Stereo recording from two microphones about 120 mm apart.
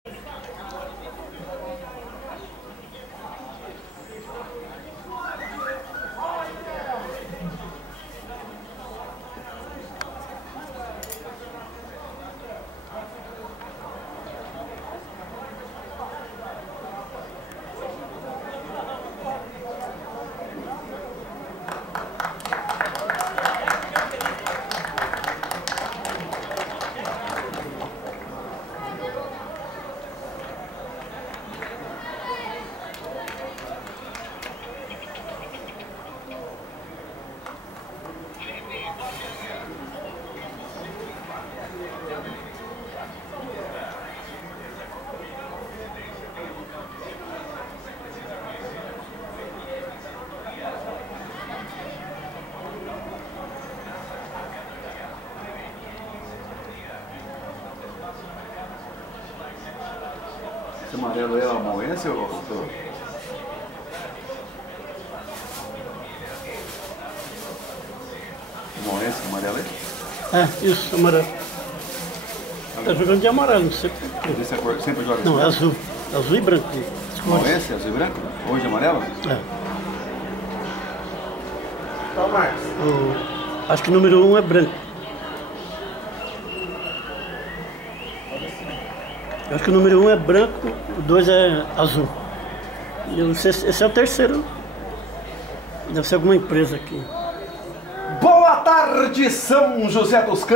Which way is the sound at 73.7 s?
10° left (ahead or behind).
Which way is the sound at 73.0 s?
25° left (ahead or behind).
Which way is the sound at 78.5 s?
10° left (ahead or behind).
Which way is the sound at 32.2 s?
5° left (ahead or behind).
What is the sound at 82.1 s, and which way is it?
Speech, 15° left (ahead or behind).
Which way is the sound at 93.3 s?
25° right (ahead or behind).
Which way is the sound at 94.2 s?
25° left (ahead or behind).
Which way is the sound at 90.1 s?
5° left (ahead or behind).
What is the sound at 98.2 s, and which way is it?
Music, 5° left (ahead or behind).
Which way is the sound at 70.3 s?
10° left (ahead or behind).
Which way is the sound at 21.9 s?
5° left (ahead or behind).